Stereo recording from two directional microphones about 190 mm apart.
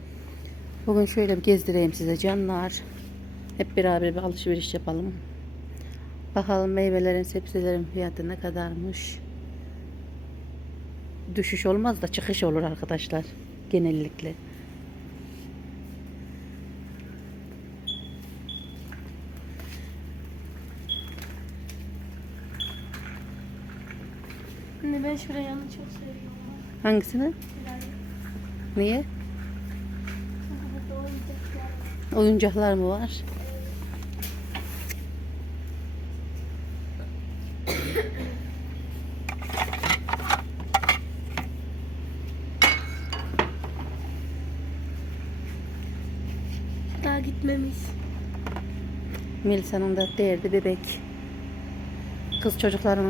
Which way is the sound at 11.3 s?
15° left (ahead or behind).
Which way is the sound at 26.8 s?
15° left (ahead or behind).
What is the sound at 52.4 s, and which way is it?
Speech, 20° left (ahead or behind).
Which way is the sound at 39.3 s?
10° left (ahead or behind).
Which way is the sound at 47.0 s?
60° left (ahead or behind).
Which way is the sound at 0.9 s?
20° left (ahead or behind).